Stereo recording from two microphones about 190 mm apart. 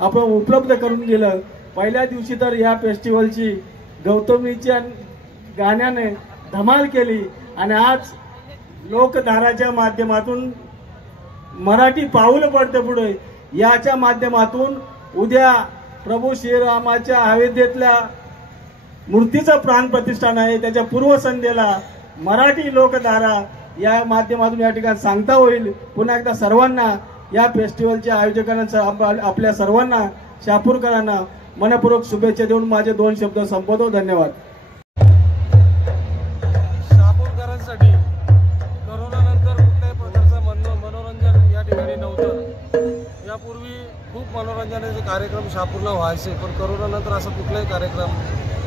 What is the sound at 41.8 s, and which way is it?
Music, centre (ahead or behind).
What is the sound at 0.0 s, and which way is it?
A man's voice, 35° right (ahead or behind).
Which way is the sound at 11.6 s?
35° right (ahead or behind).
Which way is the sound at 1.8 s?
35° right (ahead or behind).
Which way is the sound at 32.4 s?
40° right (ahead or behind).